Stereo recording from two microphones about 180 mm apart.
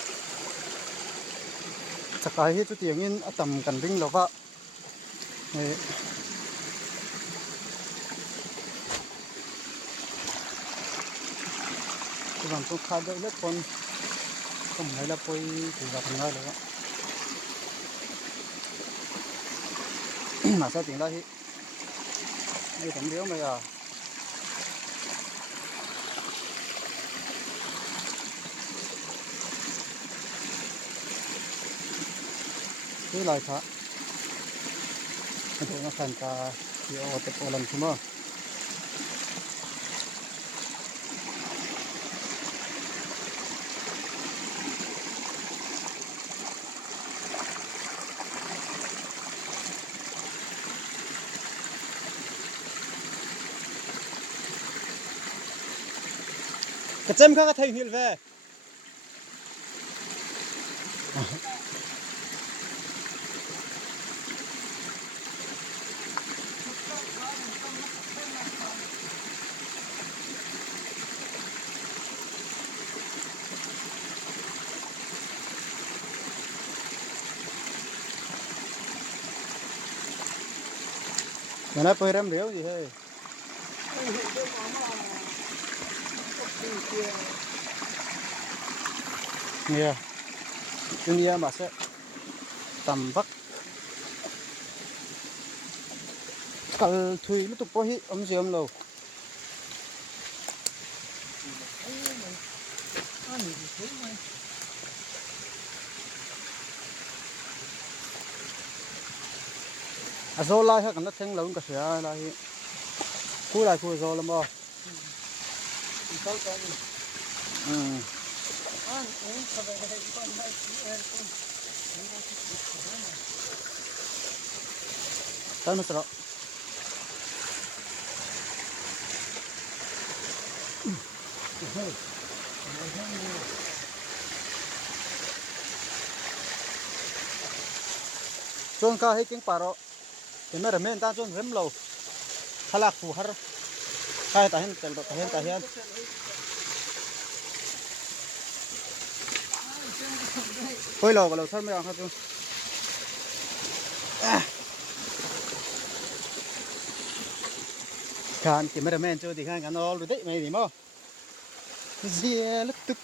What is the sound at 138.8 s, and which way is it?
Speech, 10° right (ahead or behind).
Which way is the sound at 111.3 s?
10° right (ahead or behind).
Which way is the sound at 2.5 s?
20° right (ahead or behind).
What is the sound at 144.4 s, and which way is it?
Speech, 40° right (ahead or behind).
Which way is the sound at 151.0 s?
15° right (ahead or behind).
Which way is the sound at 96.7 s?
20° right (ahead or behind).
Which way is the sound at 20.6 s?
5° right (ahead or behind).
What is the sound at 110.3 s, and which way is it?
Speech, 5° right (ahead or behind).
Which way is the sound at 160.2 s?
35° right (ahead or behind).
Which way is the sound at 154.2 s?
10° right (ahead or behind).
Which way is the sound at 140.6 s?
25° right (ahead or behind).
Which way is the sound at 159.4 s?
10° right (ahead or behind).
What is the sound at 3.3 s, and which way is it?
Speech, centre (ahead or behind).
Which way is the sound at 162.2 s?
30° right (ahead or behind).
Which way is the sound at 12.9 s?
25° right (ahead or behind).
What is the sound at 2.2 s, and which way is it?
Speech, centre (ahead or behind).